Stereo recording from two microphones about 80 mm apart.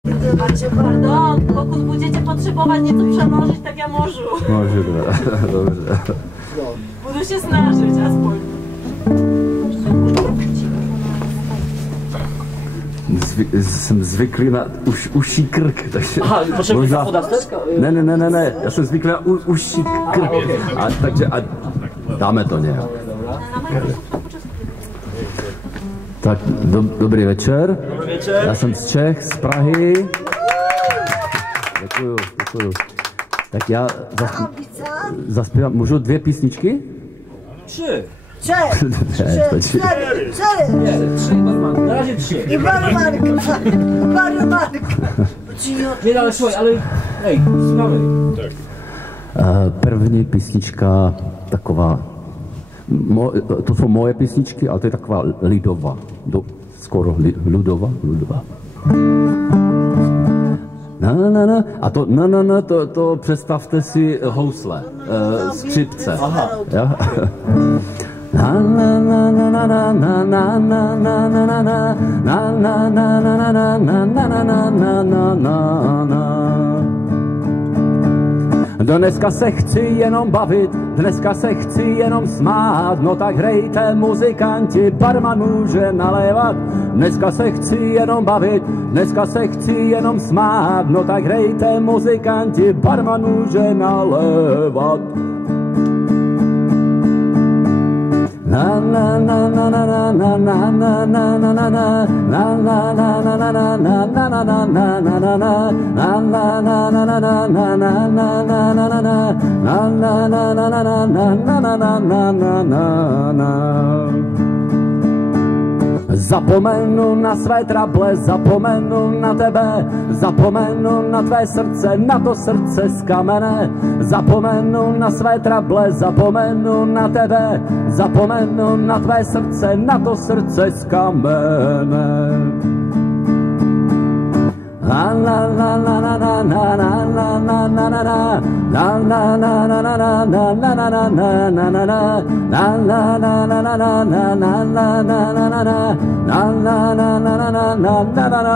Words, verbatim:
Macie pardon, pokud budete potrzebować něco přeložit, tak já můžu. Můžeme, dobře. Budu se snažit, aspoň. Zwy, jsem zvyklý na už, uší krk, takže... Aha, možná... Ne, ne, ne, ne, ne, já jsem zvyklý na u, uší krk, a, takže a dáme to nějak. Tak, do, dobrý večer. Dobrý večer. Já jsem z Čech, z Prahy. Děkuju, děkuju. Tak já zasp... zaspívám, můžu dvě písničky? Tři. Tři. Tři. Tři. Na razie tři. I barmanka. Barmanka. Nie, ale słuchaj, ale hej, słuchamy. Tak. První písnička taková, to jsou moje písničky, ale to je taková lidová, do, skoro li, ludová, ludová. Na, na, na. A to na, na, na, to, to představte si housle, uh, skřipce. Aha. Ja? Na na na na na na na na na na na na na na na na na na na na na na na na. Dneska se chci jenom bavit, dneska se chci jenom smát, no tak hrajte muzikanti, barman může nalévat. Dneska se chci jenom bavit, dneska se chci jenom smát, no tak hrajte muzikanti, barman může nalévat. Na na na na na na na na na na na na na na na na na na na na na na na na na na na na. Zapomenu na své trable, zapomenu na tebe, zapomenu na tvé srdce, na to srdce z kamene. Zapomenu na své trable, zapomenu na tebe, zapomenu na tvé srdce, na to srdce z kamene. La la la la la la la la la la la la la la la la la la la la la la la la la la la la la la la la la la la la la la la la la la la la la la la la.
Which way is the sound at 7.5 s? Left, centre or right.
Left.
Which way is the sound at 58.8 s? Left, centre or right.
Left.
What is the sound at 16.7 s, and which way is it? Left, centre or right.
Speech, centre.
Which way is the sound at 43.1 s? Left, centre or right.
Left.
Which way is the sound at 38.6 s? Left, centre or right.
Left.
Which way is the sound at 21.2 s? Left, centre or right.
Left.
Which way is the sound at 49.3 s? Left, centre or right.
Left.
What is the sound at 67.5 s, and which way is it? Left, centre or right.
Music, left.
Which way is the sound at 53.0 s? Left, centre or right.
Left.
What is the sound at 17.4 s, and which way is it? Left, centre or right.
Speech, left.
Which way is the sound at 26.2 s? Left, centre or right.
Left.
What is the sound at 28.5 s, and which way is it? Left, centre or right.
Speech, left.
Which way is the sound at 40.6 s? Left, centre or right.
Left.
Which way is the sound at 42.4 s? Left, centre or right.
Centre.